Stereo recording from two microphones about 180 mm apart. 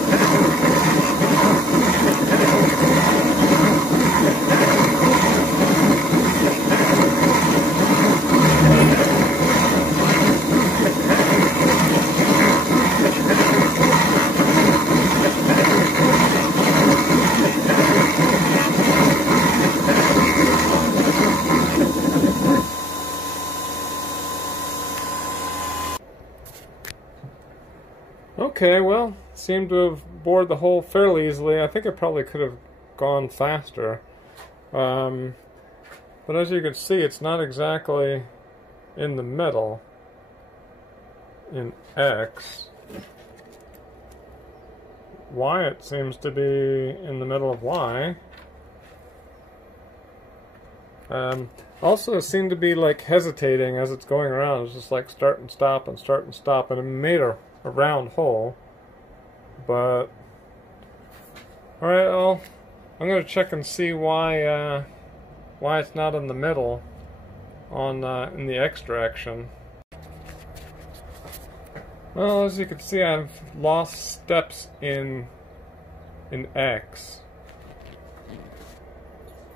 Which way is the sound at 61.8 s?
15° left (ahead or behind).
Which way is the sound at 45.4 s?
20° left (ahead or behind).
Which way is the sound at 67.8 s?
5° left (ahead or behind).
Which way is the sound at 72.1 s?
10° left (ahead or behind).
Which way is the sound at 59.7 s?
15° left (ahead or behind).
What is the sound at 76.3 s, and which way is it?
Speech, 15° left (ahead or behind).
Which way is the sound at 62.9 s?
5° left (ahead or behind).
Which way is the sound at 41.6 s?
20° left (ahead or behind).